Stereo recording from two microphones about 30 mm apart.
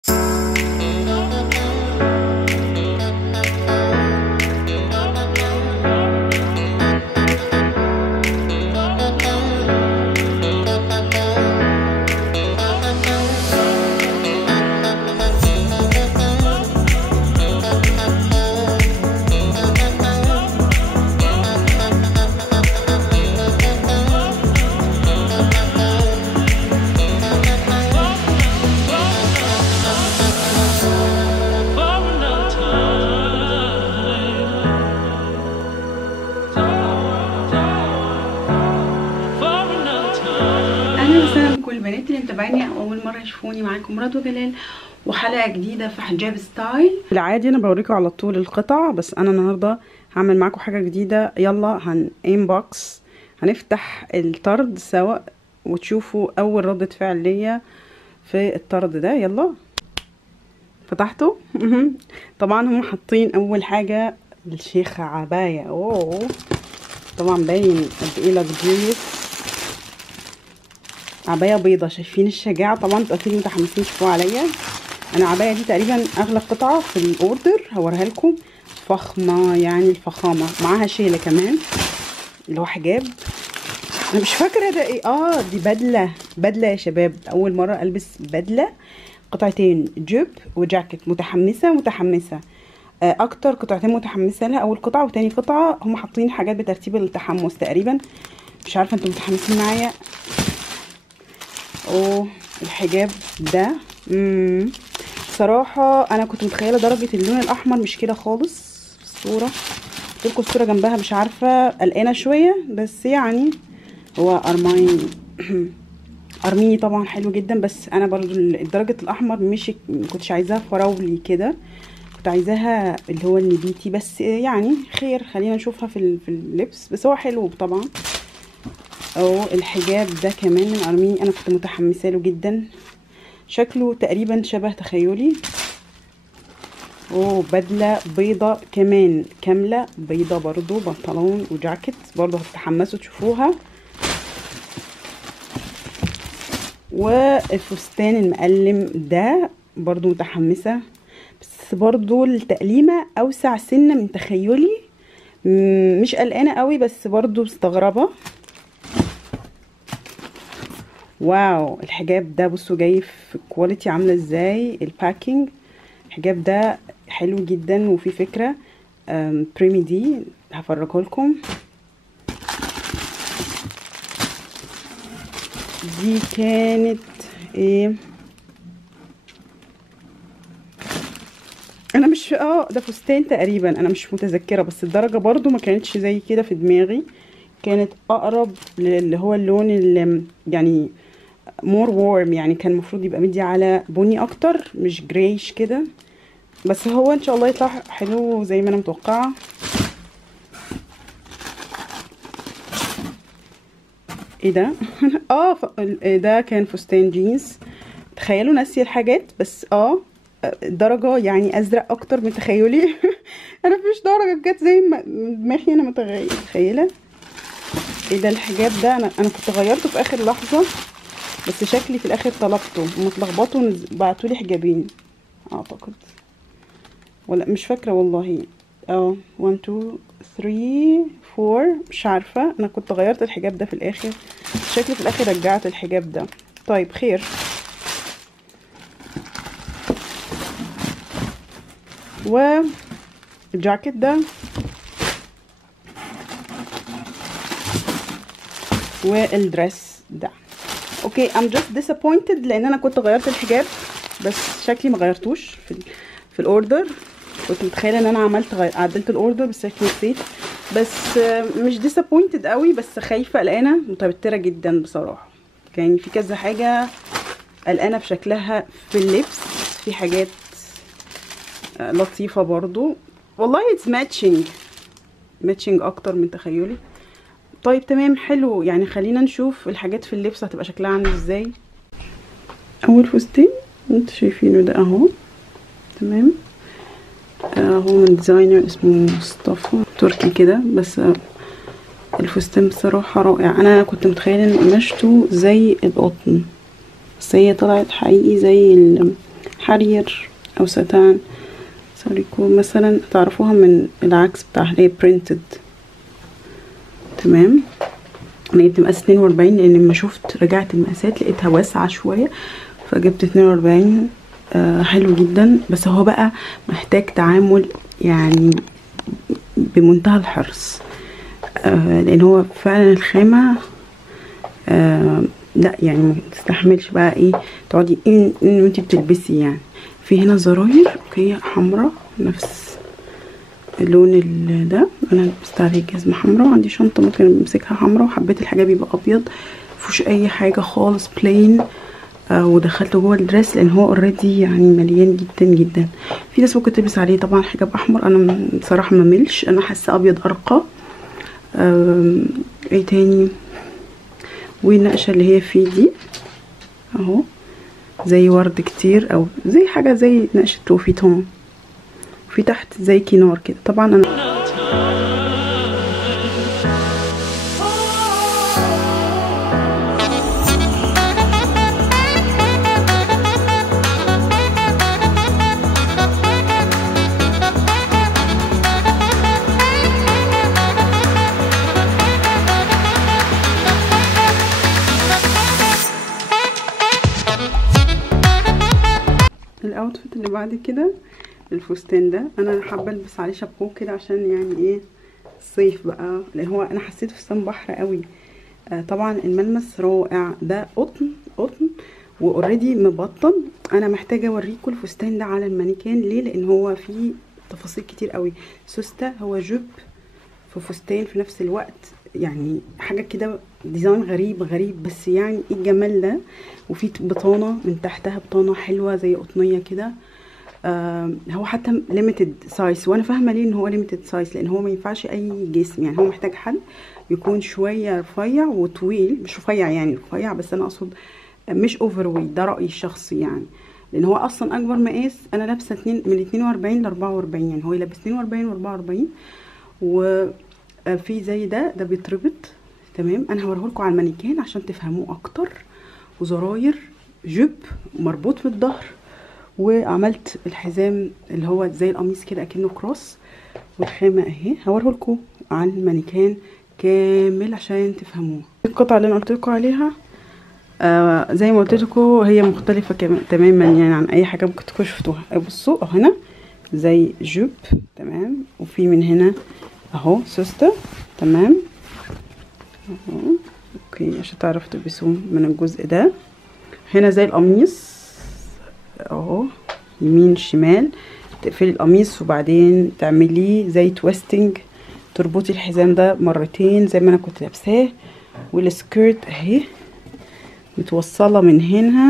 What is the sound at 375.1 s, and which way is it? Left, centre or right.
Music, centre.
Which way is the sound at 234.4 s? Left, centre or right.
Centre.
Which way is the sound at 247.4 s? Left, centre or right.
Centre.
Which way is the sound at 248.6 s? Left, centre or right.
Centre.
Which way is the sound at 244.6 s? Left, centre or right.
Right.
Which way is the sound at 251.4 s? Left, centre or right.
Centre.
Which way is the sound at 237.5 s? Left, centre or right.
Right.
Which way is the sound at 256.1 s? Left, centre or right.
Right.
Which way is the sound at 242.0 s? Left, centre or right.
Centre.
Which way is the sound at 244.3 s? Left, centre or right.
Centre.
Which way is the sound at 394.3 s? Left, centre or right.
Right.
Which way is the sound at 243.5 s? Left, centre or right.
Centre.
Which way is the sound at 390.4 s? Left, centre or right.
Centre.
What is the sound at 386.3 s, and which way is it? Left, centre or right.
Music, centre.